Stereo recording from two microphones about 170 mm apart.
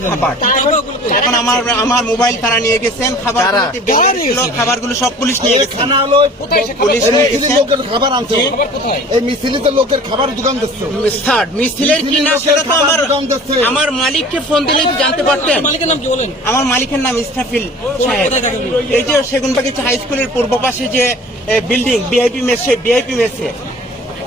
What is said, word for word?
খাবার এখন আমার আমার মোবাইল তারা নিয়ে গেছেন, খাবার খাবারগুলো সব পুলিশ নিয়ে গেছে। পুলিশ লোকের খাবার আনছে, এই মিছিলিতে লোকের খাবার দোকান দিচ্ছে। স্যার মিছিলের কি না সেটা তো আমার আমার মালিককে ফোন দিলে জানতে পারতেন। মালিকের নাম কি বলেন? আমার মালিকের নাম ইস্তাফিল সাহেব। এই যে সেগুনবাগিচা হাই স্কুলের পূর্ব পাশে যে বিল্ডিং বিআইপি মেস, সেই বিআইপি মেসে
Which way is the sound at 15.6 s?
45° left (ahead or behind).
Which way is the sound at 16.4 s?
15° left (ahead or behind).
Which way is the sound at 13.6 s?
10° left (ahead or behind).